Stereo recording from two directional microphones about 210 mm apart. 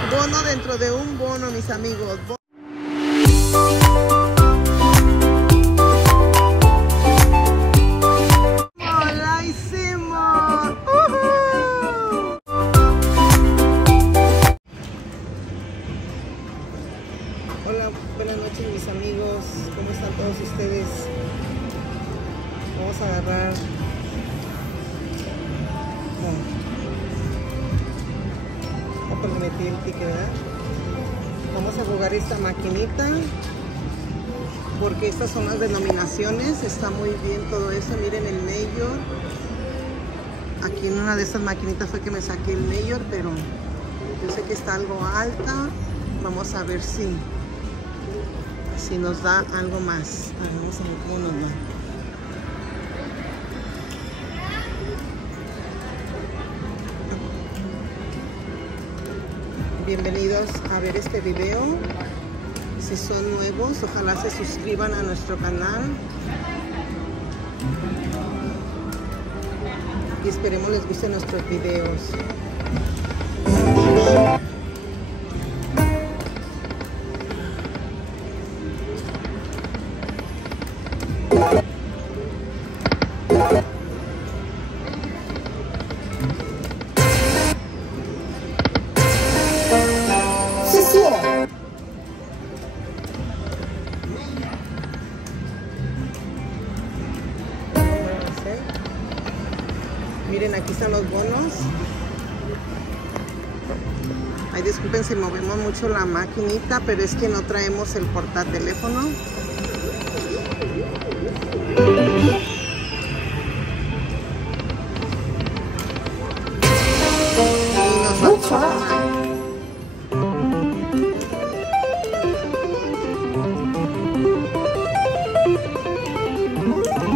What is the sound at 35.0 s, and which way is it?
Speech, 45° right (ahead or behind).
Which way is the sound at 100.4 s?
60° right (ahead or behind).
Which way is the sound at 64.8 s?
30° right (ahead or behind).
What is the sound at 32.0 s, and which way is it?
Speech, 55° right (ahead or behind).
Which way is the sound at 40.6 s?
10° right (ahead or behind).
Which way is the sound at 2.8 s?
Centre (ahead or behind).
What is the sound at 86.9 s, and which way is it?
Music, centre (ahead or behind).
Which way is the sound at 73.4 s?
Centre (ahead or behind).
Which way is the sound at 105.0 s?
10° right (ahead or behind).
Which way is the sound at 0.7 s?
15° right (ahead or behind).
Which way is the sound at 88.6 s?
Centre (ahead or behind).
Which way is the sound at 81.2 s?
Centre (ahead or behind).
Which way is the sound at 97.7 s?
Centre (ahead or behind).